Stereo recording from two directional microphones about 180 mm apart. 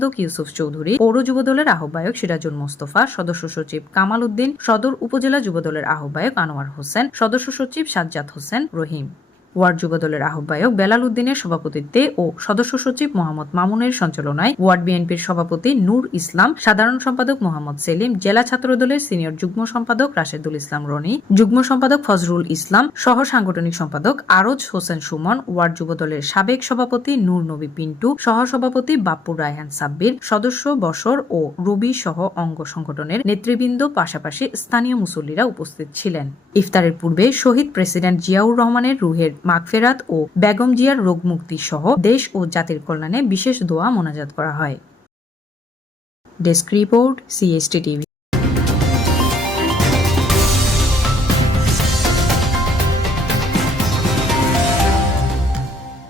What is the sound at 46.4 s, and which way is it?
Speech, 20° left (ahead or behind).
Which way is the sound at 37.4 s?
15° left (ahead or behind).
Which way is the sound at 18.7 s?
10° left (ahead or behind).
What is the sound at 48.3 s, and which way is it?
Music, centre (ahead or behind).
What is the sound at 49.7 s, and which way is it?
Music, centre (ahead or behind).